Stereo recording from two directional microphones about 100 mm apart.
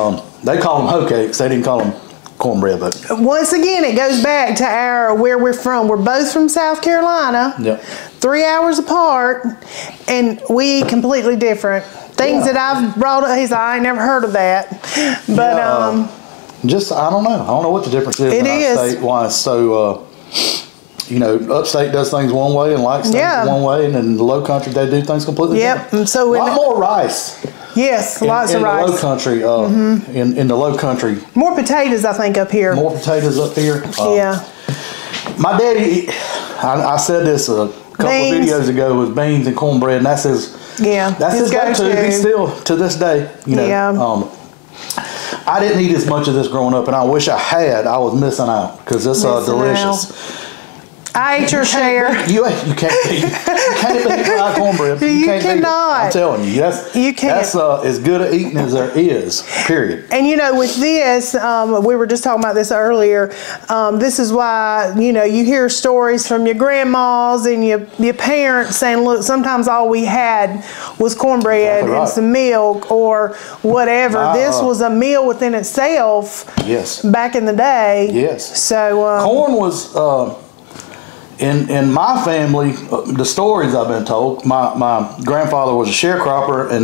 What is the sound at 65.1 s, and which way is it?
Speech, 20° left (ahead or behind).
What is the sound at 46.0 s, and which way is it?
Speech, 25° left (ahead or behind).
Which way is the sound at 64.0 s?
15° left (ahead or behind).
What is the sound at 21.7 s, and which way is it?
Speech, 20° left (ahead or behind).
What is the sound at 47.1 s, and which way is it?
Speech, 20° left (ahead or behind).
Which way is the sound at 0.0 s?
25° left (ahead or behind).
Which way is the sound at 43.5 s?
30° left (ahead or behind).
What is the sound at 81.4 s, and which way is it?
Speech, 25° left (ahead or behind).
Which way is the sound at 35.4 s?
20° left (ahead or behind).